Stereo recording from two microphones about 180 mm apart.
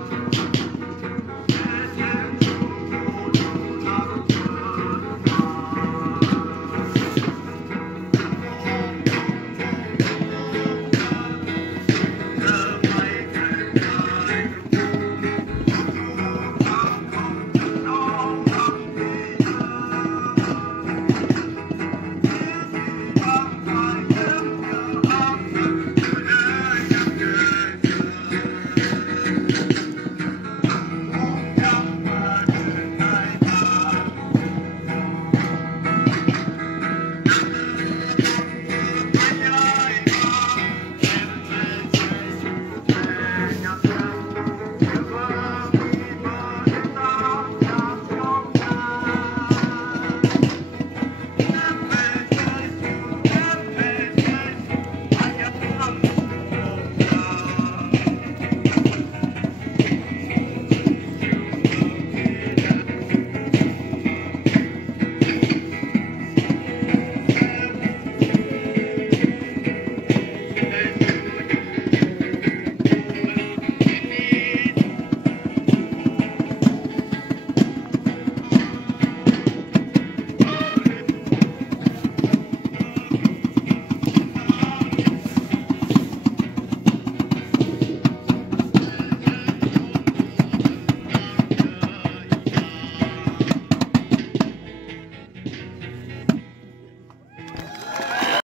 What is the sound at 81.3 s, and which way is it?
Music, 40° left (ahead or behind).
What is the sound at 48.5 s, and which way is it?
Music, 20° left (ahead or behind).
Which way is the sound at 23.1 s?
45° left (ahead or behind).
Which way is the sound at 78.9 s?
20° left (ahead or behind).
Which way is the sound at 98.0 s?
75° left (ahead or behind).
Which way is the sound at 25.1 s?
70° left (ahead or behind).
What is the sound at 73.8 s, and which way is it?
Music, 50° left (ahead or behind).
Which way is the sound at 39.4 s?
55° left (ahead or behind).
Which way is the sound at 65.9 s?
45° left (ahead or behind).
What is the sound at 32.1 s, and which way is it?
Music, 40° left (ahead or behind).